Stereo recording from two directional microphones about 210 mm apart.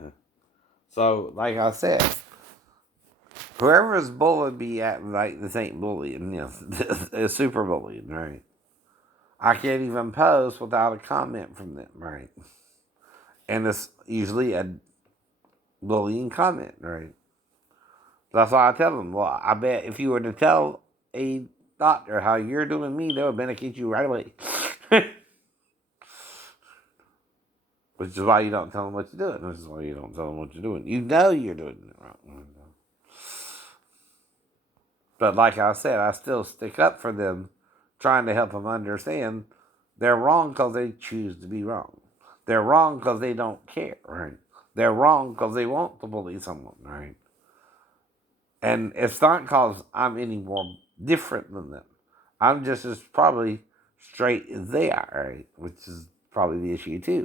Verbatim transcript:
So, like I said, whoever's bullied me at, like, this ain't bullying, you know, it's super bullying, right? I can't even post without a comment from them, right? And it's usually a bullying comment, right? That's why I tell them, well, I bet if you were to tell a doctor how you're doing me, they would medicate you right away. Which is why you don't tell them what you're doing. Which is why you don't tell them what you're doing. You know you're doing it wrong. But like I said, I still stick up for them, trying to help them understand they're wrong because they choose to be wrong. They're wrong because they don't care, right? They're wrong because they want to bully someone, right? And it's not because I'm any more different than them. I'm just as probably straight as they are, right? Which is probably the issue too.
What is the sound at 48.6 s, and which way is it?
Speech, 10° right (ahead or behind).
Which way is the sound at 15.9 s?
10° right (ahead or behind).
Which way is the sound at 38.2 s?
10° right (ahead or behind).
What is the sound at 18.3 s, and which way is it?
Speech, 10° right (ahead or behind).